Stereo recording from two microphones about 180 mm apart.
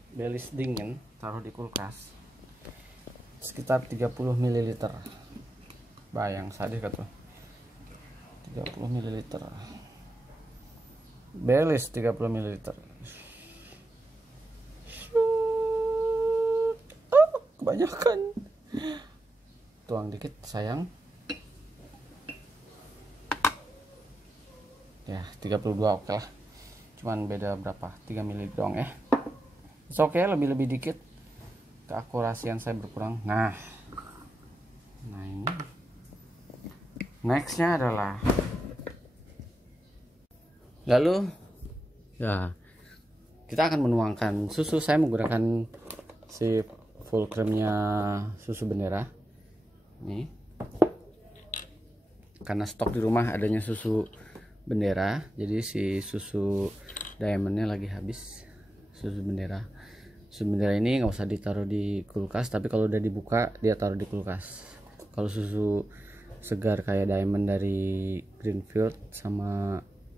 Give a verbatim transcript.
belis dingin, taruh di kulkas sekitar tiga puluh mililiter. Bayang sadis tuh tiga puluh mililiter. Belis tiga puluh mililiter. Oh, kebanyakan. Tuang dikit sayang. Ya, tiga puluh dua oke lah. Cuman beda berapa? tiga mililiter doang ya. Oke, okay, lebih-lebih dikit. Keakurasian saya berkurang. Nah. Nah, ini. Nextnya adalah lalu ya kita akan menuangkan susu. Saya menggunakan si full creamnya susu Bendera ini karena stok di rumah adanya susu Bendera, jadi si susu diamondnya lagi habis. Susu Bendera susu Bendera ini nggak usah ditaruh di kulkas, tapi kalau udah dibuka dia taruh di kulkas. Kalau susu segar kayak diamond dari Greenfield sama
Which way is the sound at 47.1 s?
15° right (ahead or behind).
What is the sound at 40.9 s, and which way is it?
Speech, centre (ahead or behind).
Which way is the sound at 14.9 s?
10° right (ahead or behind).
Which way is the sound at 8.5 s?
20° right (ahead or behind).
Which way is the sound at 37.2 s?
Centre (ahead or behind).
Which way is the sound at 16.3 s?
10° right (ahead or behind).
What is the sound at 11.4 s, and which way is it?
Speech, 15° right (ahead or behind).